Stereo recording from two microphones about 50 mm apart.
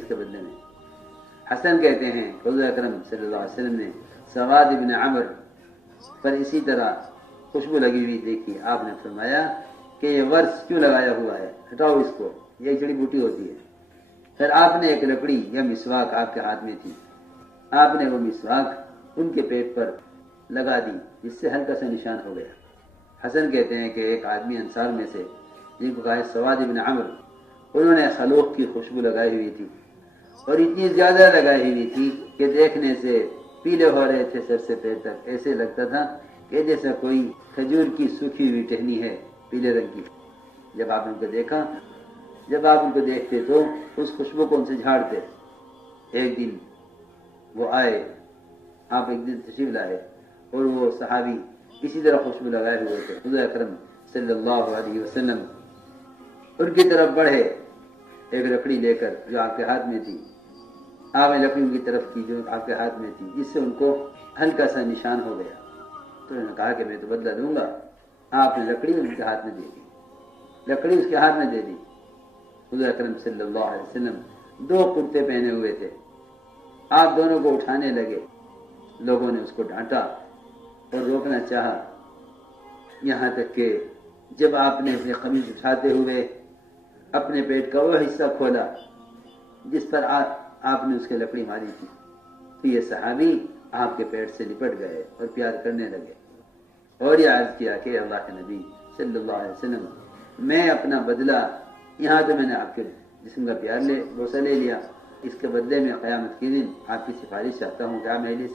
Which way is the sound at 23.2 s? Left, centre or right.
Right.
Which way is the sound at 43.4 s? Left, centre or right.
Right.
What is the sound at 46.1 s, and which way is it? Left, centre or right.
A man's voice, right.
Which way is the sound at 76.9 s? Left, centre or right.
Right.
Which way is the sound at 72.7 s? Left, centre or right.
Right.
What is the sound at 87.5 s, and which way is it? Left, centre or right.
Speech, right.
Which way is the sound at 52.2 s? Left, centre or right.
Right.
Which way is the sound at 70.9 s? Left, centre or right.
Right.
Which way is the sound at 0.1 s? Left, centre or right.
Right.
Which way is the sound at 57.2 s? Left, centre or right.
Right.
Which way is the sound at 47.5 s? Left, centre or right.
Right.